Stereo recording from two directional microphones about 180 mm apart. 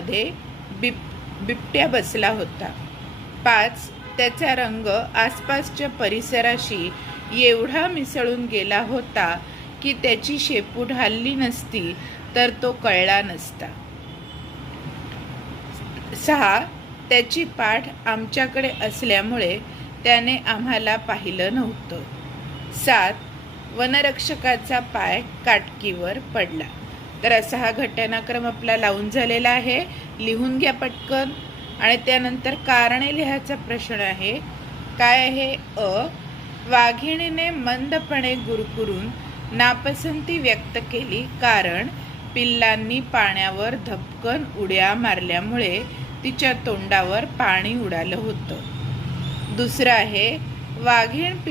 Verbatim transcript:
मध्ये बिब बिबट्या बसला होता. पाच, त्याचा रंग आसपासच्या परिसराशी एवढा मिसळून गेला होता की त्याची शेपूट हलली नसती तर तो कळला नसता. सहा, त्याची पाठ आमच्याकडे असल्यामुळे त्याने आम्हाला पाहिलं नव्हतं. सात, वनरक्षकाचा पाय काटकीवर पडला. तर असा हा घटनाक्रम आपला लावून झालेला आहे. लिहून घ्या पटकन. आणि त्यानंतर कारणे लिहायचा प्रश्न आहे. काय आहे? अ, वाघिणीने मंदपणे गुरकुरून नापसंती व्यक्त केली कारण पिल्लांनी पाण्यावर धपकन उड्या मारल्यामुळे तिच्या तोंडावर पाणी उडालं होतं. दुसरं आहे, वाघीण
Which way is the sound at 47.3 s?
Centre (ahead or behind).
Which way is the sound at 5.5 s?
15° left (ahead or behind).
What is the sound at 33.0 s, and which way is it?
A woman's voice, 15° left (ahead or behind).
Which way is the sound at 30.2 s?
15° left (ahead or behind).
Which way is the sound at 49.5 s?
15° left (ahead or behind).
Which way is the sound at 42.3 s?
10° left (ahead or behind).